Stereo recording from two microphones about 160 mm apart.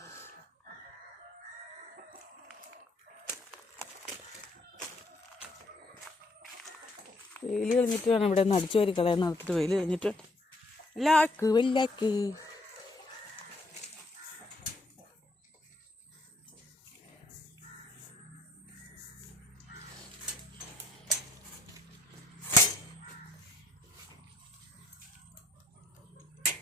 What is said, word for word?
വെയിൽ കഴിഞ്ഞിട്ട് വേണം ഇവിടെ നിന്ന് അടിച്ചു വരി കളയാൻ നടത്തിട്ട് വെയിൽ കഴിഞ്ഞിട്ട് ലാക്ക് വെല്ലാക്ക്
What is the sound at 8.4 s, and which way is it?
Speech, 35° left (ahead or behind).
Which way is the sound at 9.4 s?
5° left (ahead or behind).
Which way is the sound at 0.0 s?
15° left (ahead or behind).